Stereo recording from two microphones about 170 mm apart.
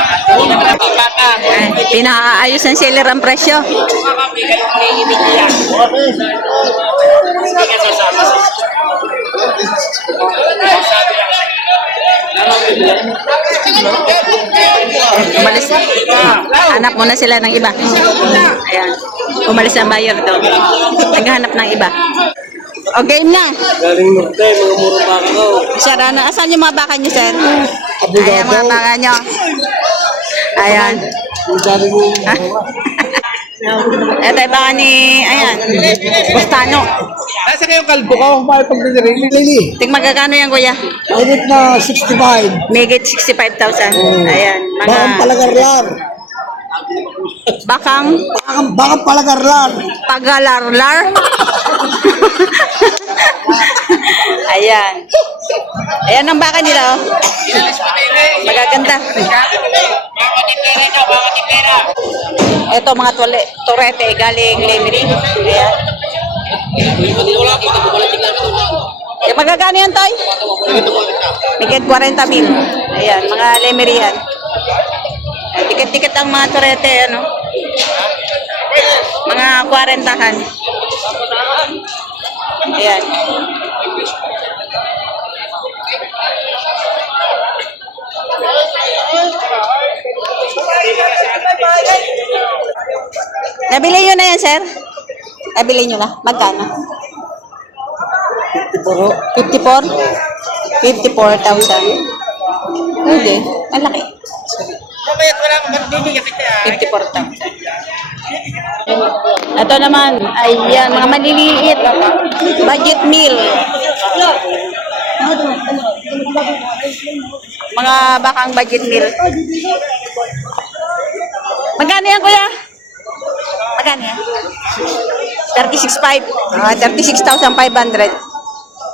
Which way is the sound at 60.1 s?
45° right (ahead or behind).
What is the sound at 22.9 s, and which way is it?
Speech, 20° right (ahead or behind).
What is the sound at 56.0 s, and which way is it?
A woman's voice, 5° left (ahead or behind).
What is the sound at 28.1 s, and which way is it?
Speech, 25° right (ahead or behind).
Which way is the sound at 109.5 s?
Centre (ahead or behind).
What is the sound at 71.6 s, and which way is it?
A woman's voice, 15° right (ahead or behind).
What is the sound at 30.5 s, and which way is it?
Speech, 10° right (ahead or behind).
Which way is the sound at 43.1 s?
10° right (ahead or behind).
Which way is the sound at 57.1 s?
75° right (ahead or behind).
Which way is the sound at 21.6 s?
10° right (ahead or behind).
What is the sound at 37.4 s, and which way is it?
A man's voice, 35° left (ahead or behind).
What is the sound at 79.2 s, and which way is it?
A woman's voice, 10° right (ahead or behind).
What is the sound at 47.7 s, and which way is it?
A man's voice, 10° right (ahead or behind).